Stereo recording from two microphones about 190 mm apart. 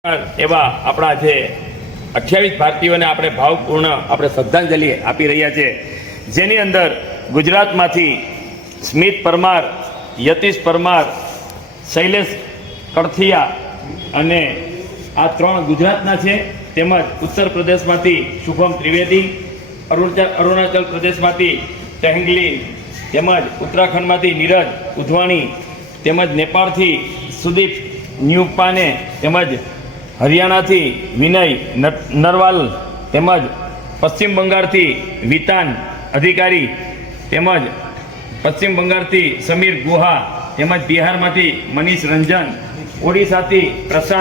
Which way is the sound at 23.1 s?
45° left (ahead or behind).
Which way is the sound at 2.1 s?
25° right (ahead or behind).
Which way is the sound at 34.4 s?
60° right (ahead or behind).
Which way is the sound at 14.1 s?
35° left (ahead or behind).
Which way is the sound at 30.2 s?
15° right (ahead or behind).